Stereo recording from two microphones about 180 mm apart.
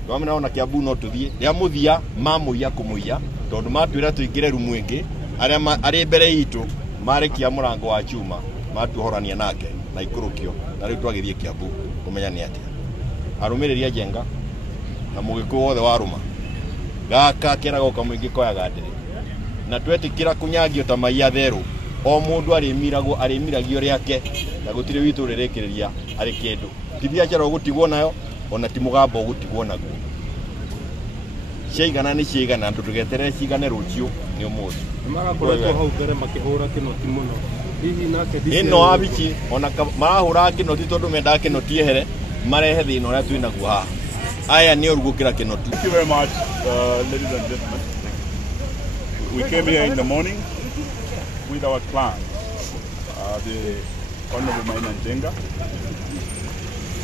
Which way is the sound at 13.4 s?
5° left (ahead or behind).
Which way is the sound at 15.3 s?
40° left (ahead or behind).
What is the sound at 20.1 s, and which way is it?
Speech, 10° left (ahead or behind).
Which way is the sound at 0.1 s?
10° left (ahead or behind).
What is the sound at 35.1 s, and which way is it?
Speech, 40° right (ahead or behind).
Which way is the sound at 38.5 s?
5° left (ahead or behind).